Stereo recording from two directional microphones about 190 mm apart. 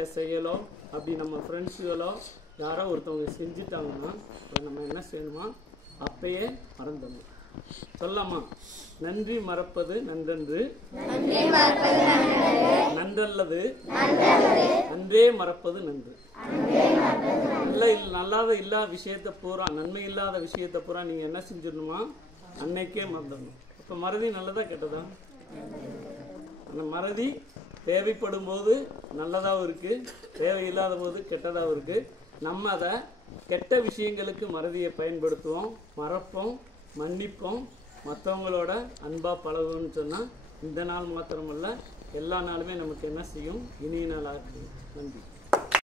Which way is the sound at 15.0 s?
15° right (ahead or behind).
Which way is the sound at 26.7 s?
15° right (ahead or behind).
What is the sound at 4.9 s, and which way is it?
A man's voice, 15° right (ahead or behind).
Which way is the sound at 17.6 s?
15° right (ahead or behind).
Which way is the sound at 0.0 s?
20° right (ahead or behind).